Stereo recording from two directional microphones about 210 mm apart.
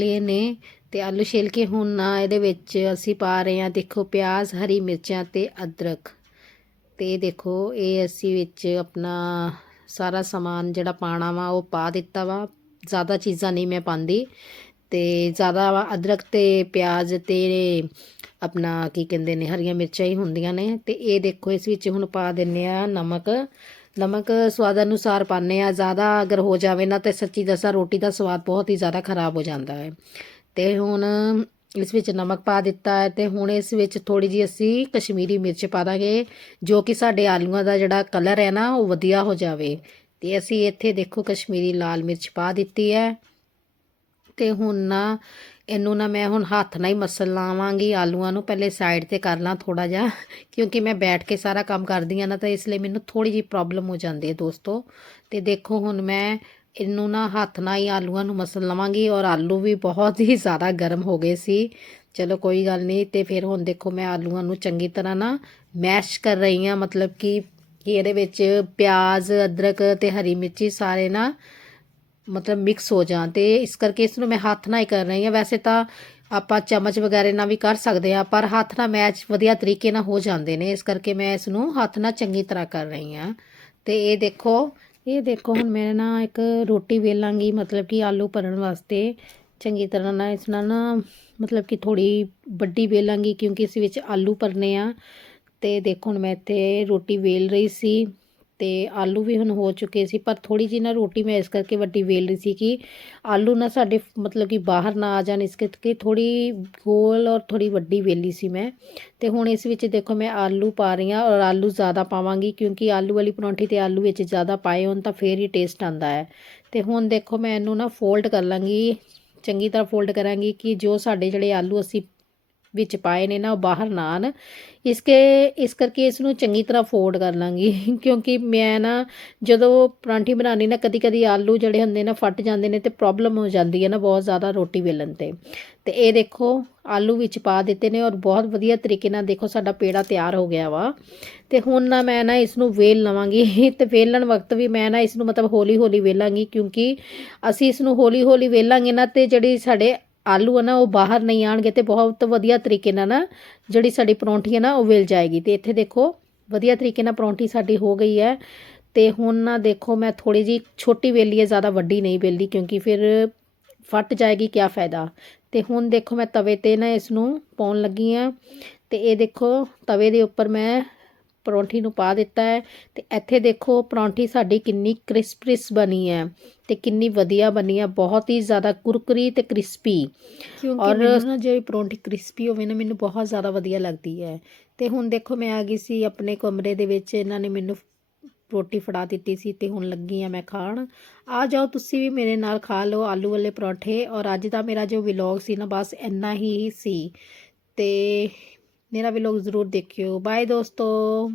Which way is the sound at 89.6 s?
Centre (ahead or behind).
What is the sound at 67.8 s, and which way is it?
Speech, centre (ahead or behind).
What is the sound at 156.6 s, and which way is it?
A woman's voice, centre (ahead or behind).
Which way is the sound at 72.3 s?
Centre (ahead or behind).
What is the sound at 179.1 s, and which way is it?
Speech, centre (ahead or behind).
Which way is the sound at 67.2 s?
25° left (ahead or behind).